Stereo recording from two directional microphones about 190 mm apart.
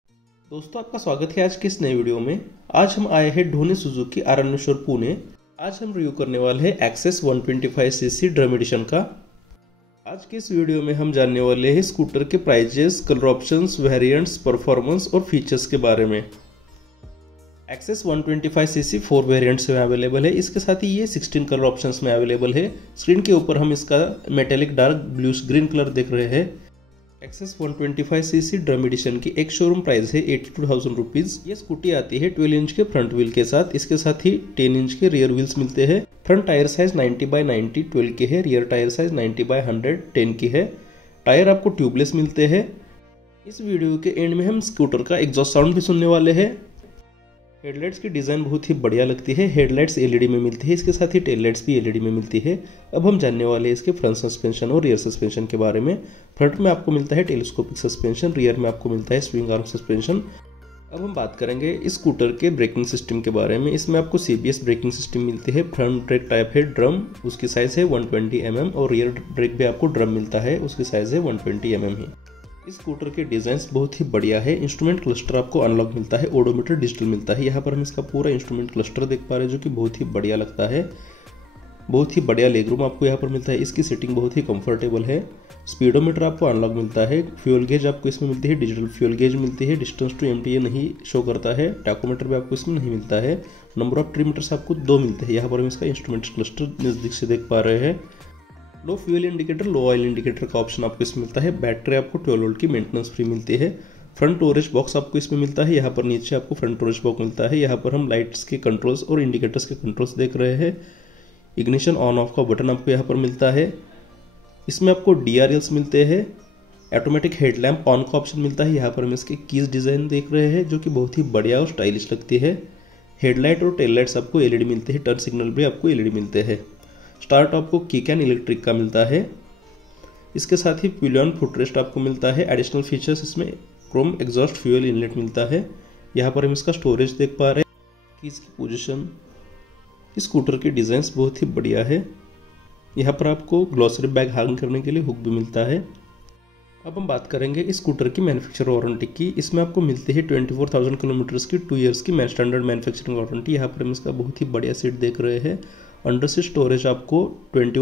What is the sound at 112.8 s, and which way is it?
Speech, 45° left (ahead or behind).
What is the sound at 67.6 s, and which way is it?
Speech, 45° left (ahead or behind).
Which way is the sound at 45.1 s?
40° left (ahead or behind).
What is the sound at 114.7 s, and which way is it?
Speech, 45° left (ahead or behind).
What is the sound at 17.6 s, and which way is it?
Speech, 45° left (ahead or behind).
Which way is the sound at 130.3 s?
45° left (ahead or behind).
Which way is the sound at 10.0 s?
45° left (ahead or behind).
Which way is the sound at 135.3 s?
45° left (ahead or behind).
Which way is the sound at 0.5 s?
40° left (ahead or behind).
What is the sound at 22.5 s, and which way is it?
Speech, 45° left (ahead or behind).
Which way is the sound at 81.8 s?
40° left (ahead or behind).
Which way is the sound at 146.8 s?
40° left (ahead or behind).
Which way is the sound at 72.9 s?
40° left (ahead or behind).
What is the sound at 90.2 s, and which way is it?
A man's voice, 40° left (ahead or behind).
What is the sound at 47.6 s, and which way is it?
Speech, 40° left (ahead or behind).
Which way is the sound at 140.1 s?
35° left (ahead or behind).